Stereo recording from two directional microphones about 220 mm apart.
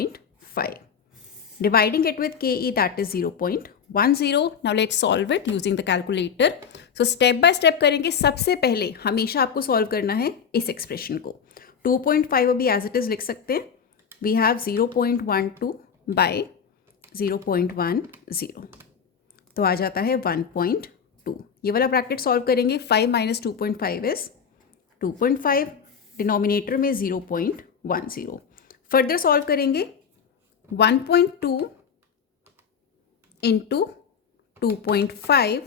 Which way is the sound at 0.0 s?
45° left (ahead or behind).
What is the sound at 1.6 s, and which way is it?
A woman's voice, 45° left (ahead or behind).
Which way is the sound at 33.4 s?
50° left (ahead or behind).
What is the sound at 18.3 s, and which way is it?
Speech, 45° left (ahead or behind).